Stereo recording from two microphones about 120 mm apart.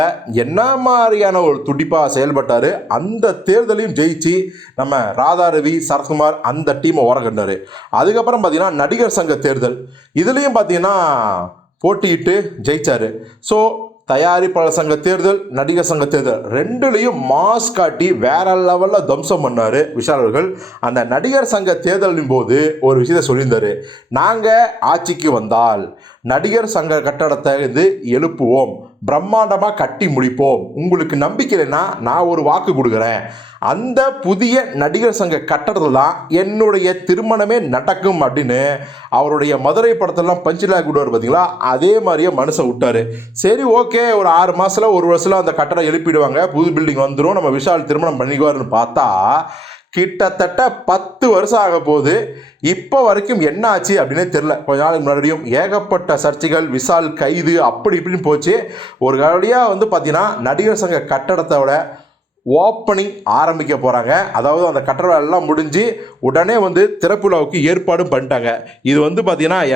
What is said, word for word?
என்ன மாதிரியான ஒரு துடிப்பாக செயல்பட்டார். அந்த தேர்தலையும் ஜெயிச்சு நம்ம ராதாரவி, சரத்குமார் அந்த டீமை ஓரங்கட்டினார். அதுக்கப்புறம் பார்த்தீங்கன்னா நடிகர் சங்க தேர்தல், இதுலேயும் பார்த்தீங்கன்னா போட்டியிட்டு ஜெயிச்சார். ஸோ தயாரிப்பாளர் சங்க தேர்தல், நடிகர் சங்க தேர்தல் ரெண்டுலேயும் மாஸ் காட்டி வேற லெவலில் தம்சம் பண்ணார் விஷால் அவர்கள். அந்த நடிகர் சங்க தேர்தலின் போது ஒரு விஷயத்தை சொல்லியிருந்தார், நாங்கள் ஆட்சிக்கு வந்தால் நடிகர் சங்க கட்டடத்தை வந்து எழுப்புவோம், பிரம்மாண்டமாக கட்டி முடிப்போம், உங்களுக்கு நம்பிக்கை இல்லைன்னா நான் ஒரு வாக்கு கொடுக்குறேன், அந்த புதிய நடிகர் சங்க கட்டடத்தில் தான் என்னுடைய திருமணமே நடக்கும் அப்படின்னு அவருடைய மதுரை படத்தெல்லாம் பஞ்சிலாக விடுவார் பார்த்தீங்களா, அதே மாதிரியே மனுஷன் விட்டார். சரி ஓகே, ஒரு ஆறு மாதத்தில் ஒரு வருஷத்தில் அந்த கட்டடம் எழுப்பிடுவாங்க, புது பில்டிங் வந்துடும், நம்ம விஷால் திருமணம் பண்ணிக்குவார்னு பார்த்தா கிட்டத்தட்ட பத்து வருஷம் ஆக போகுது. இப்போ வரைக்கும் என்ன ஆச்சு அப்படின்னே தெரில. கொஞ்ச நாளுக்கு முன்னாடியும் ஏகப்பட்ட சர்ச்சைகள், விஷால் கைது அப்படி இப்படின்னு போச்சு. ஒரு வழியாக வந்து பார்த்தீங்கன்னா நடிகர் சங்க கட்டடத்தோட ஓப்பனிங் ஆரம்பிக்க போகிறாங்க. அதாவது அந்த கட்டடம் எல்லாம் முடிஞ்சு உடனே வந்து திறப்பு விழாவுக்கு ஏற்பாடும் பண்ணிட்டாங்க. இது வந்து பார்த்தீங்கன்னா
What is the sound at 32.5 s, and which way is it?
Speech, 50° right (ahead or behind).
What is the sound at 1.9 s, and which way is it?
Speech, 40° right (ahead or behind).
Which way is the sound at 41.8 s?
50° right (ahead or behind).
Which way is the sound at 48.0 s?
35° right (ahead or behind).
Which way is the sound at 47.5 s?
55° right (ahead or behind).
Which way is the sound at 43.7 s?
55° right (ahead or behind).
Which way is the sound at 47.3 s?
35° right (ahead or behind).